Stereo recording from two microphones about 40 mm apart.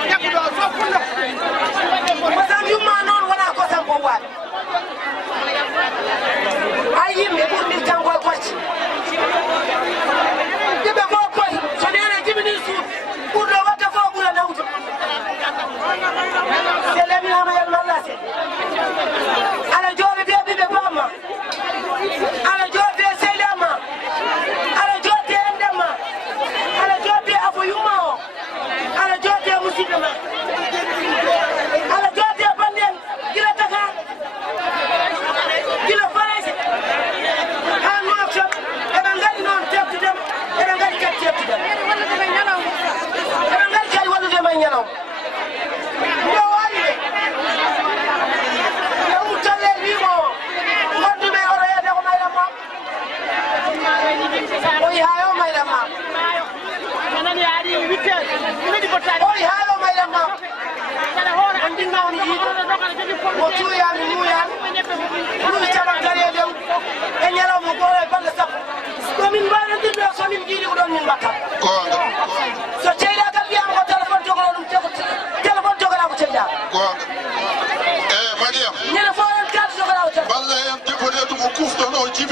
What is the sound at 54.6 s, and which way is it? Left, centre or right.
Chatter, left.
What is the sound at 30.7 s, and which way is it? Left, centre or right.
Chatter, centre.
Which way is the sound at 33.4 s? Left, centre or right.
Left.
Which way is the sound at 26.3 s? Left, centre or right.
Centre.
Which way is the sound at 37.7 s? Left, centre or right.
Centre.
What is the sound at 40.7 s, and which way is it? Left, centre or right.
Chatter, centre.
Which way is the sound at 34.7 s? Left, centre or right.
Centre.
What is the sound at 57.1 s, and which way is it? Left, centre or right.
Chatter, left.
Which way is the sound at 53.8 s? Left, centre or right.
Centre.